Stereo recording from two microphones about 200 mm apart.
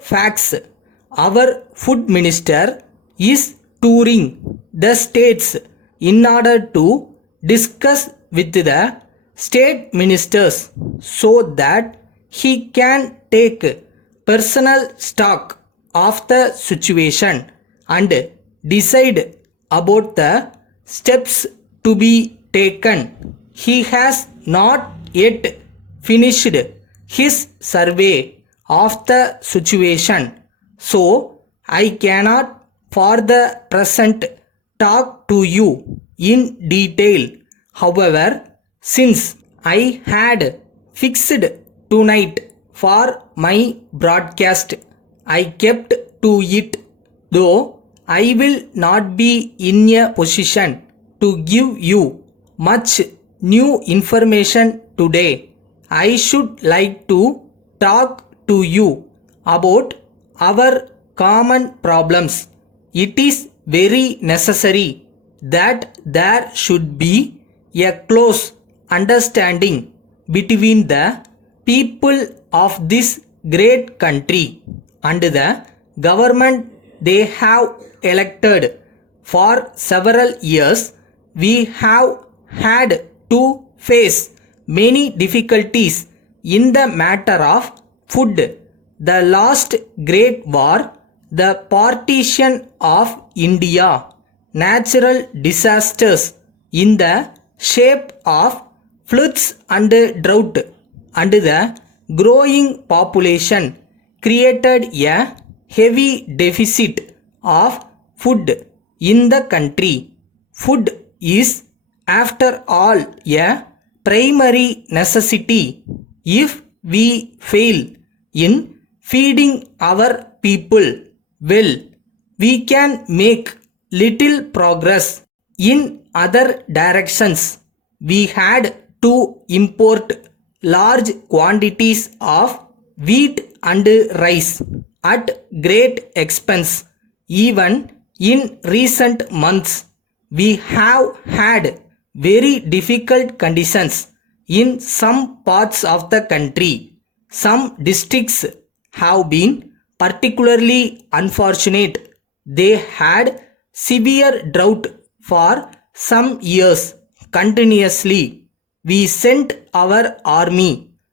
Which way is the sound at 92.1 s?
50° left (ahead or behind).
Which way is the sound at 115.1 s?
50° left (ahead or behind).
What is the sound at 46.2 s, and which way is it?
A woman's voice, 50° left (ahead or behind).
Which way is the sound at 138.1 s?
50° left (ahead or behind).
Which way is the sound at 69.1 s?
50° left (ahead or behind).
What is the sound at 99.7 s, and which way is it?
Speech, 50° left (ahead or behind).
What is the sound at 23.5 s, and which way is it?
Speech, 50° left (ahead or behind).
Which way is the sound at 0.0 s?
50° left (ahead or behind).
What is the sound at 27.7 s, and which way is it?
Speech, 50° left (ahead or behind).